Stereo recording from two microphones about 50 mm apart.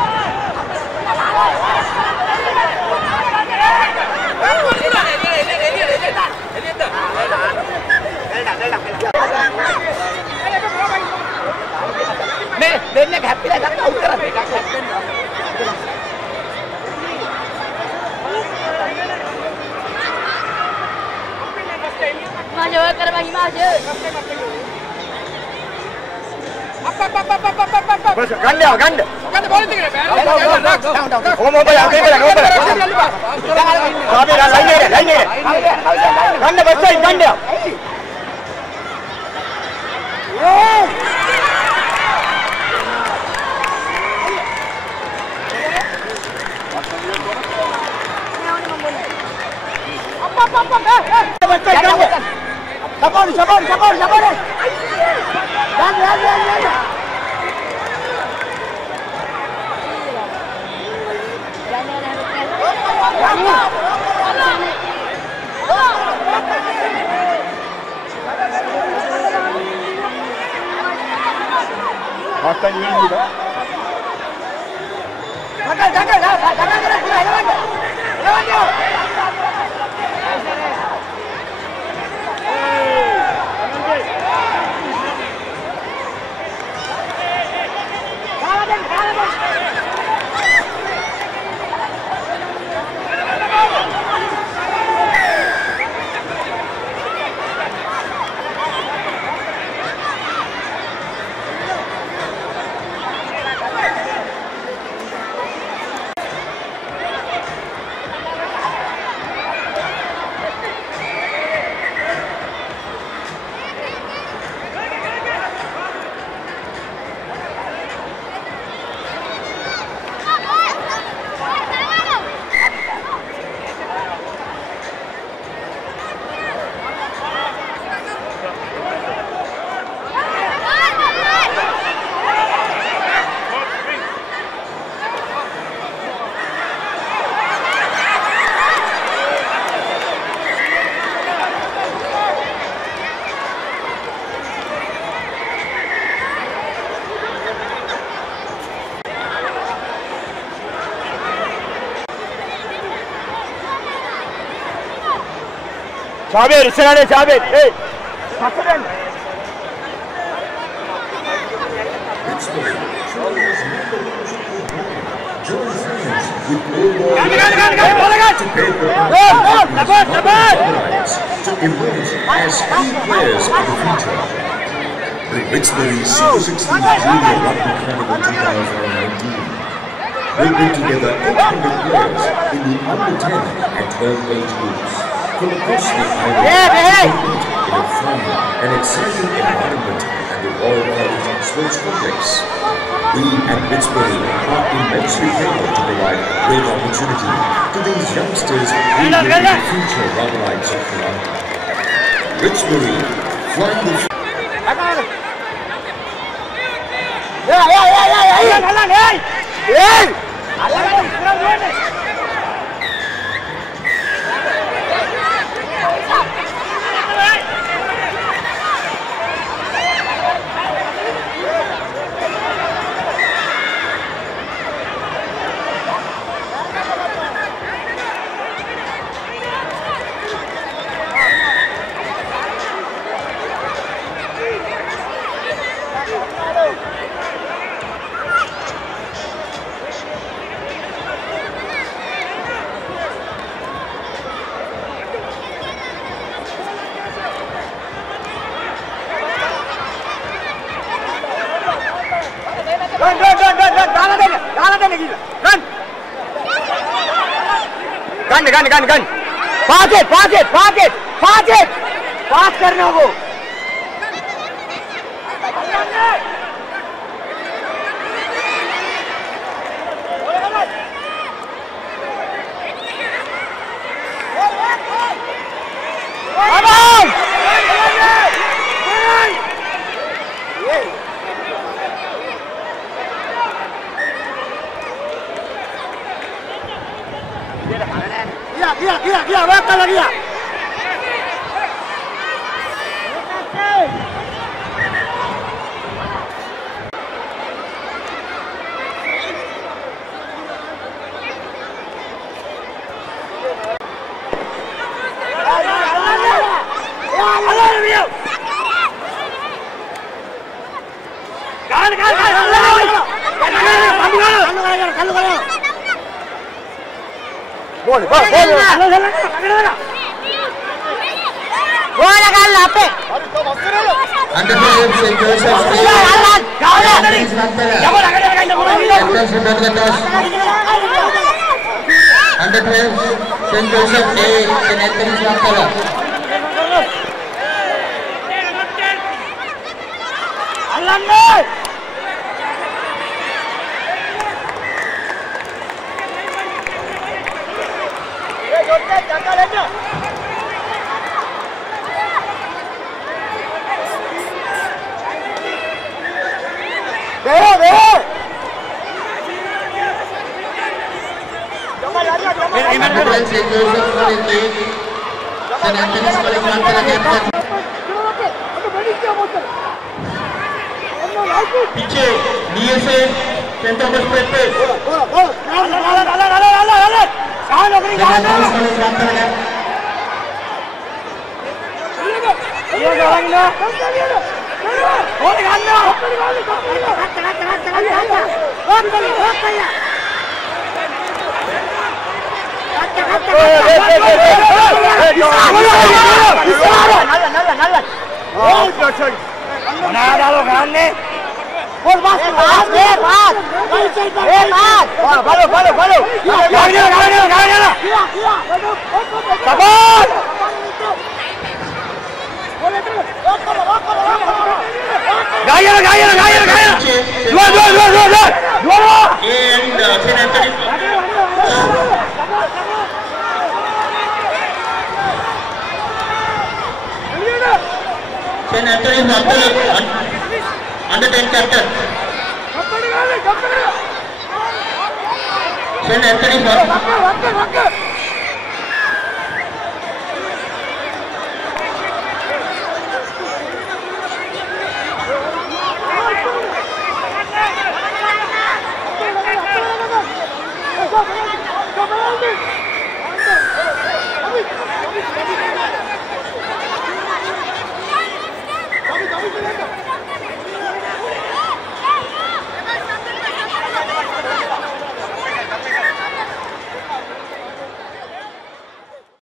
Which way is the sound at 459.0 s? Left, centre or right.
Centre.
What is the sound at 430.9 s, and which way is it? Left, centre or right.
A man's voice, centre.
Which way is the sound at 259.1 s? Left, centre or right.
Centre.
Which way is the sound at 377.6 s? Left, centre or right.
Centre.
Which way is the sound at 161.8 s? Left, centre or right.
Centre.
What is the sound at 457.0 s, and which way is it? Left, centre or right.
Snicker, centre.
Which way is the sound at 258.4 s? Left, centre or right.
Centre.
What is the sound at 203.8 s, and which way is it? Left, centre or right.
Speech, centre.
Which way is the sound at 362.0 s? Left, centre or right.
Centre.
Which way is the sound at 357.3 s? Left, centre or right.
Centre.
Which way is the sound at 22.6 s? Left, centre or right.
Centre.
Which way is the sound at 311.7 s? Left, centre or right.
Centre.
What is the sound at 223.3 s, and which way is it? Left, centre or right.
Crowd, centre.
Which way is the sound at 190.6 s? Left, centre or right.
Right.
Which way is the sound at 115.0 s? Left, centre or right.
Centre.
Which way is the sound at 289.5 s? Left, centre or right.
Centre.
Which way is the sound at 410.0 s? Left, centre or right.
Centre.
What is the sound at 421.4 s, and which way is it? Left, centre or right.
Speech, centre.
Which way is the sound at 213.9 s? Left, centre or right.
Centre.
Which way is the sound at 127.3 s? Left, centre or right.
Centre.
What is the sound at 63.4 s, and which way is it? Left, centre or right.
A man's voice, centre.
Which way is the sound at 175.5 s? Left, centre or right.
Centre.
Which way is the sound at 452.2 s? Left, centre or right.
Centre.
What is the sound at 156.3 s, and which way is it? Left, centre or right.
A man's voice, centre.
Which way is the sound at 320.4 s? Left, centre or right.
Centre.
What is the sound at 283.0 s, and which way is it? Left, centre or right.
Run, centre.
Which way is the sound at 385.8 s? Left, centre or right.
Centre.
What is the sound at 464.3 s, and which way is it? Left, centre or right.
Chatter, centre.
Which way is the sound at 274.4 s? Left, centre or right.
Centre.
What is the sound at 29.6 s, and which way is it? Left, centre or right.
Speech, centre.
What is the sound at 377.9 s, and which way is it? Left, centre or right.
Speech, centre.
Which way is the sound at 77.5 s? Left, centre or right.
Centre.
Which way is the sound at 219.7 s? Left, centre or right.
Centre.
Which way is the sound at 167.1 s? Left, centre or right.
Centre.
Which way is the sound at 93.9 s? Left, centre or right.
Centre.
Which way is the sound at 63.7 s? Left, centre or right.
Centre.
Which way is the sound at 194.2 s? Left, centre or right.
Centre.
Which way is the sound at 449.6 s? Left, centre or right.
Centre.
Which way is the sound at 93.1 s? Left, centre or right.
Centre.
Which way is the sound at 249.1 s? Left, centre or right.
Centre.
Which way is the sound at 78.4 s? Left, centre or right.
Centre.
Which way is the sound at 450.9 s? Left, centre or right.
Centre.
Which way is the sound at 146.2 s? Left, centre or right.
Centre.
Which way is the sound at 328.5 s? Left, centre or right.
Centre.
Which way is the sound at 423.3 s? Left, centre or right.
Centre.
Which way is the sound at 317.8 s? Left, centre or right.
Centre.